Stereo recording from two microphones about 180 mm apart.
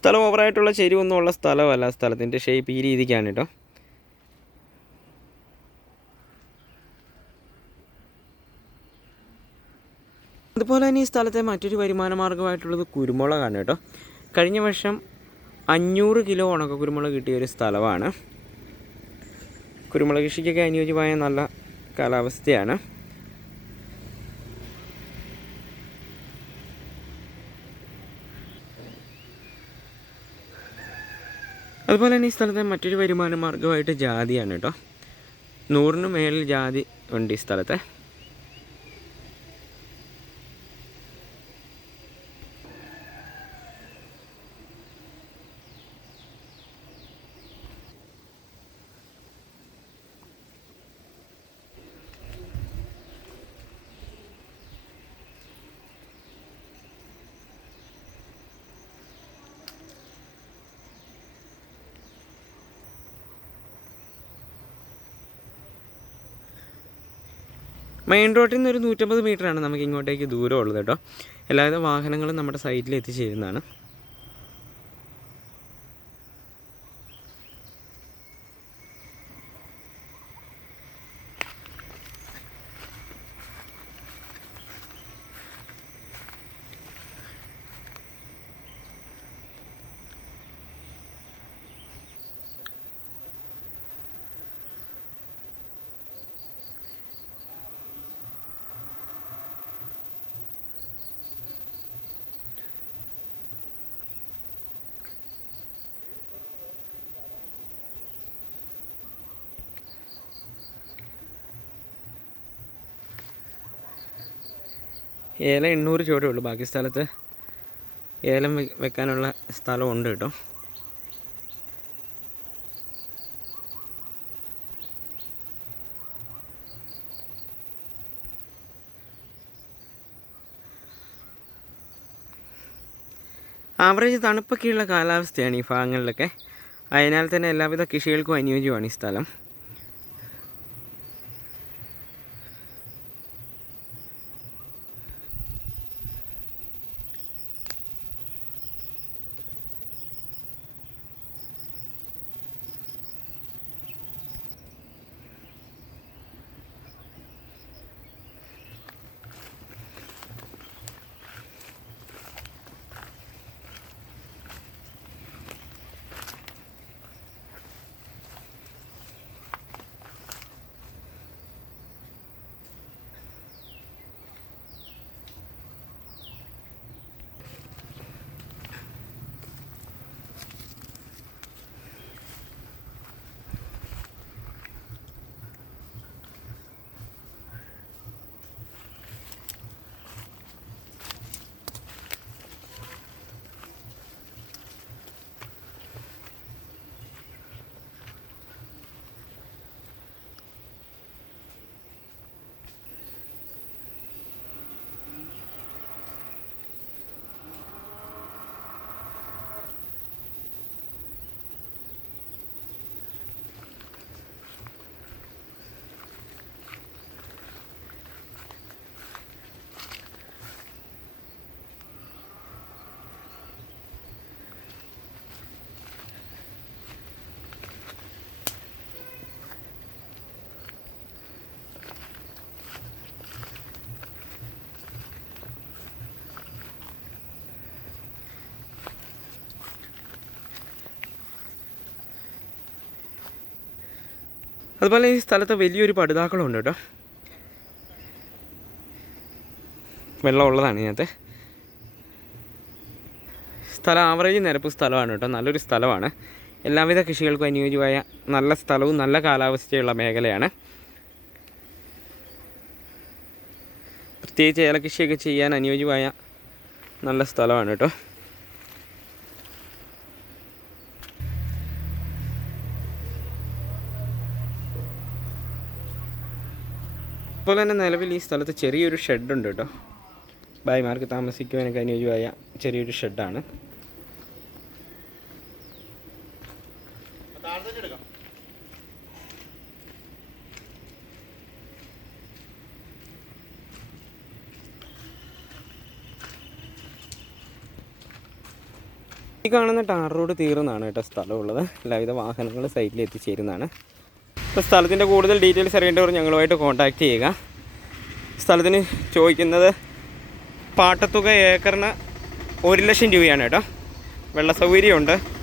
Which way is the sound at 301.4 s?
10° right (ahead or behind).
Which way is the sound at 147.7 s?
10° left (ahead or behind).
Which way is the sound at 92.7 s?
5° right (ahead or behind).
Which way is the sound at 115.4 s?
5° right (ahead or behind).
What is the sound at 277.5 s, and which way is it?
Speech, 5° right (ahead or behind).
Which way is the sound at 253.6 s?
10° right (ahead or behind).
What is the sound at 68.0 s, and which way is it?
A man's voice, centre (ahead or behind).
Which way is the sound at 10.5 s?
Centre (ahead or behind).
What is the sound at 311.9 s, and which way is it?
Vehicle, 25° left (ahead or behind).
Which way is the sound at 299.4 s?
10° right (ahead or behind).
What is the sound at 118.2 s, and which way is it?
Speech, 5° right (ahead or behind).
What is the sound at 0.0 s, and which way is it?
Speech, 5° left (ahead or behind).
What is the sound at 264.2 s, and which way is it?
Speech, centre (ahead or behind).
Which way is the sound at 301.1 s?
5° left (ahead or behind).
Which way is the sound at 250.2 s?
15° right (ahead or behind).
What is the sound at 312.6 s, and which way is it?
Speech, 10° right (ahead or behind).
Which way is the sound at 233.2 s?
Centre (ahead or behind).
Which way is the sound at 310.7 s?
10° right (ahead or behind).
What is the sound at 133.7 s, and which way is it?
Speech, 5° right (ahead or behind).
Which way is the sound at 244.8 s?
5° right (ahead or behind).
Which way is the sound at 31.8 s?
5° right (ahead or behind).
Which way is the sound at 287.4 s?
30° right (ahead or behind).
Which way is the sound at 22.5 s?
5° right (ahead or behind).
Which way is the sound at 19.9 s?
Centre (ahead or behind).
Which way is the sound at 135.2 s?
10° right (ahead or behind).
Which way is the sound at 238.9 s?
10° left (ahead or behind).